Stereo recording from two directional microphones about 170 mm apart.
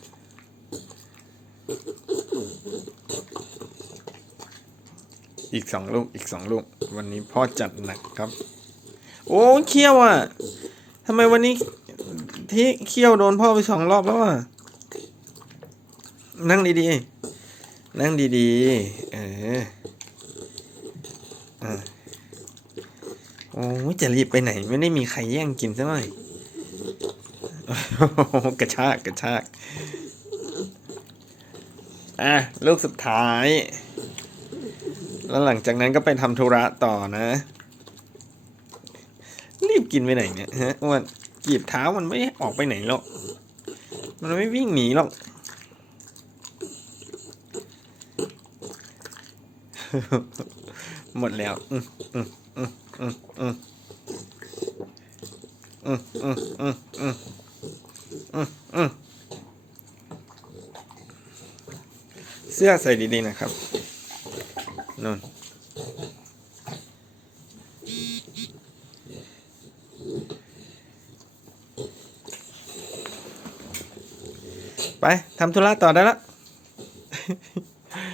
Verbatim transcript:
อีกสองลูกอีกสองลูกวันนี้พ่อจัดหนักครับโอ้เขี้ยวอ่ะทำไมวันนี้ที่เขี้ยวโดนพ่อไปสองรอบแล้วอ่ะนั่งดีๆนั่งดีๆเอออ่าโอ้จะรีบไปไหนไม่ได้มีใครแย่งกินซะหน่อยกระชากกระชากอ่ะลูกสุดท้ายแล้วหลังจากนั้นก็ไปทำธุระต่อนะรีบกินไปไหนเนี่ยฮะมันกีบเท้ามันไม่ออกไปไหนหรอกมันไม่วิ่งหนีหรอกหมดแล้วอืมอืมอืมอืมอืมอืมอืมอืมอืมอืมอืมเสื้อใส่ดีๆนะครับนนไปทำธุระต่อได้แล้ว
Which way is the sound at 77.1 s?
Centre (ahead or behind).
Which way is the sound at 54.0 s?
15° left (ahead or behind).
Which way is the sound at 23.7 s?
Centre (ahead or behind).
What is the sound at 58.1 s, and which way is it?
Dog, 15° left (ahead or behind).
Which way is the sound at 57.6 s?
15° left (ahead or behind).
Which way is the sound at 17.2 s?
15° left (ahead or behind).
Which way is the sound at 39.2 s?
5° left (ahead or behind).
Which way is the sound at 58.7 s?
Centre (ahead or behind).